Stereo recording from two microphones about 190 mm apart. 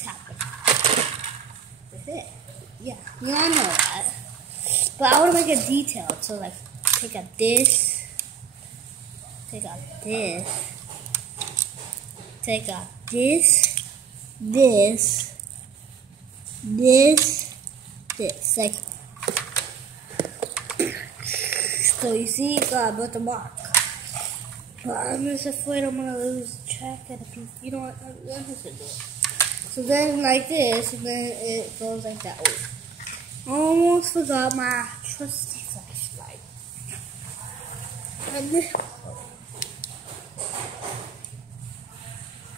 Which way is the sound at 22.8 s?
15° right (ahead or behind).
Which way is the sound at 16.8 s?
15° right (ahead or behind).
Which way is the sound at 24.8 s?
5° right (ahead or behind).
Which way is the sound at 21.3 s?
10° right (ahead or behind).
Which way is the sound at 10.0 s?
5° right (ahead or behind).